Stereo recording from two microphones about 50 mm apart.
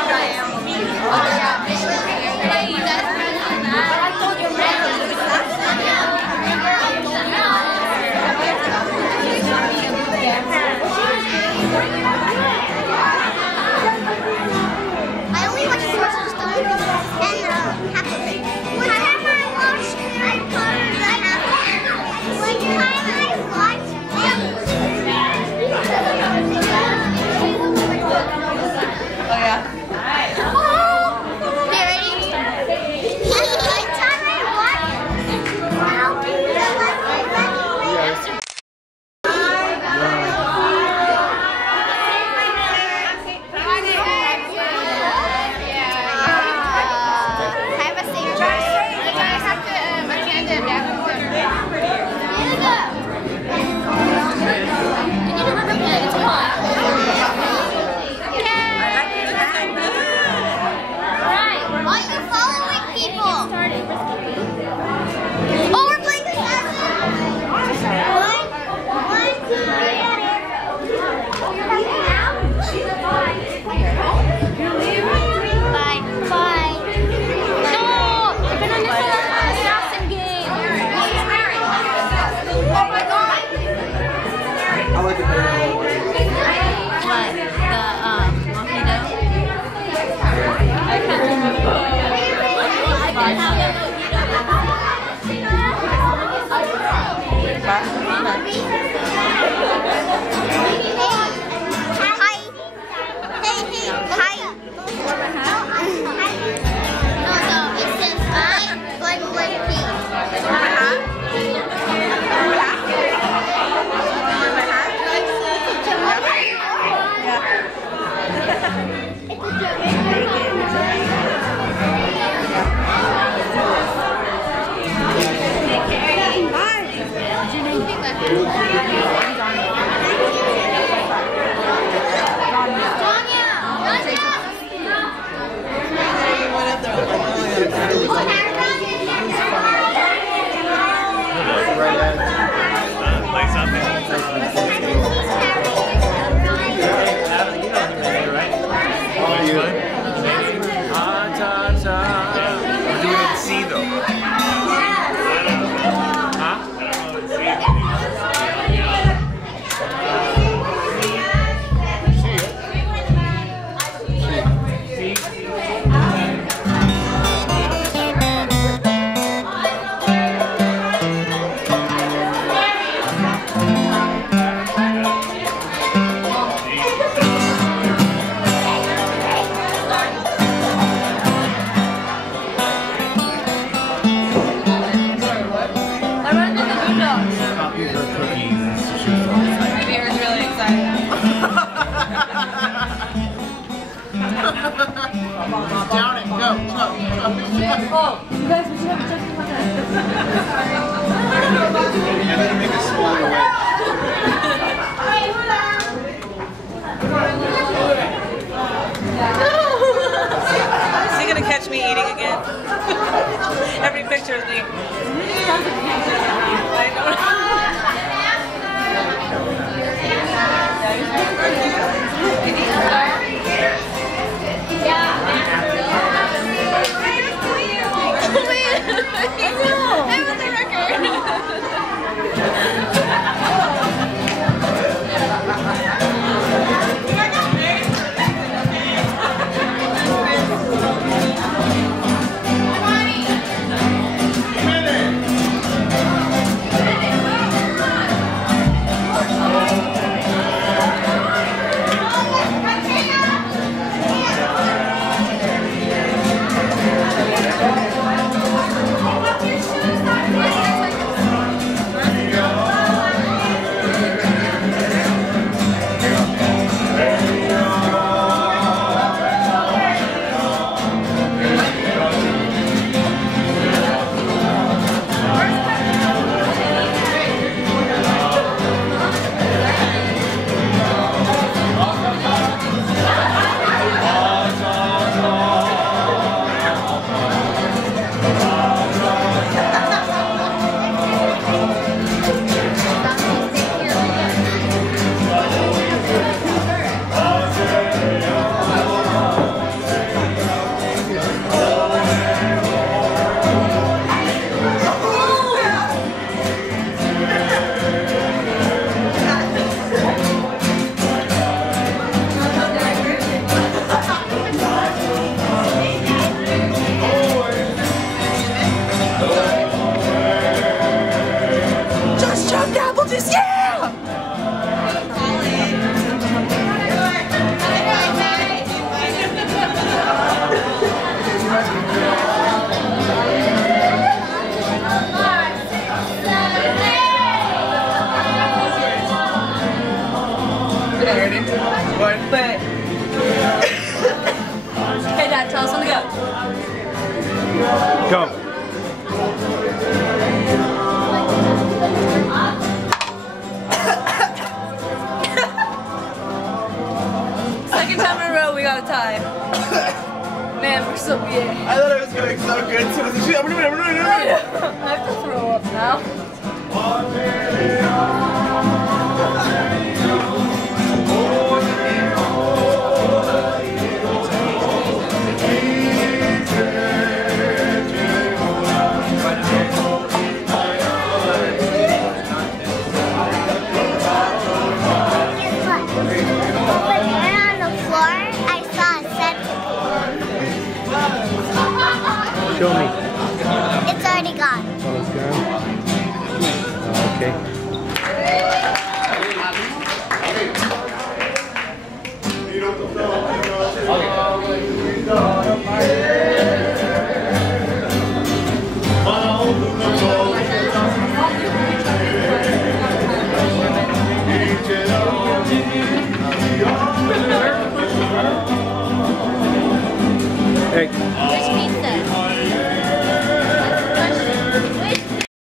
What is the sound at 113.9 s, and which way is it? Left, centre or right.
Chatter, centre.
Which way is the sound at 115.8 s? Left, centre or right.
Centre.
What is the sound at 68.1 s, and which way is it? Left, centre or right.
Chatter, left.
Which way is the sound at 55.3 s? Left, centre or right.
Centre.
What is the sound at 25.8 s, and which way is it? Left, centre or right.
Chatter, centre.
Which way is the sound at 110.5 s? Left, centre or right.
Centre.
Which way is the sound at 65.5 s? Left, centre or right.
Left.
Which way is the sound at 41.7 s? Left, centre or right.
Left.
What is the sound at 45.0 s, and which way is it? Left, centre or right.
Children playing, centre.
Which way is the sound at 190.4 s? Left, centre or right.
Left.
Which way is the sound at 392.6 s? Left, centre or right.
Centre.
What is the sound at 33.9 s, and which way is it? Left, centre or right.
Children playing, centre.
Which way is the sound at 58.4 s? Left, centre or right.
Centre.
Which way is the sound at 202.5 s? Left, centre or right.
Centre.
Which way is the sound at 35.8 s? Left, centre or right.
Centre.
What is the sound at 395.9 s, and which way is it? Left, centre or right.
Music, centre.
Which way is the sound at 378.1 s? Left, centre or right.
Centre.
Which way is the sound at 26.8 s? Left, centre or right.
Centre.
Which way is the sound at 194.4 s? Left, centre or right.
Left.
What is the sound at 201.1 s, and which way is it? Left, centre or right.
Music, right.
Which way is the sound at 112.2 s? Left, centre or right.
Centre.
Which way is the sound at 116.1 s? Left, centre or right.
Left.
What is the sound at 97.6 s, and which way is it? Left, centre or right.
Chatter, centre.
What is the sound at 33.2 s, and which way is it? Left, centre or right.
Children playing, centre.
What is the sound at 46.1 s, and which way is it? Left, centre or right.
Music, centre.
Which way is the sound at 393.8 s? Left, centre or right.
Centre.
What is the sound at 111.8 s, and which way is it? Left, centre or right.
Chatter, centre.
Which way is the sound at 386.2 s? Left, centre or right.
Centre.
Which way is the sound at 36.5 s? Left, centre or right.
Centre.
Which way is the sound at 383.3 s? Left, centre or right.
Centre.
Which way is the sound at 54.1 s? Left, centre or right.
Centre.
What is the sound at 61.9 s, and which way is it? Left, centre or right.
Children playing, centre.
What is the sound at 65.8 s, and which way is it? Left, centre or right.
Children playing, centre.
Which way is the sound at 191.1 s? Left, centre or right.
Left.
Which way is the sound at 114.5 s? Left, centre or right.
Centre.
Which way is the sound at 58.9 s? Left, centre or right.
Left.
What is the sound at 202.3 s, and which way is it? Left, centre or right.
Chatter, centre.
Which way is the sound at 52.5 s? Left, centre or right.
Centre.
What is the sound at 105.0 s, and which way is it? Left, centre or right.
Chatter, right.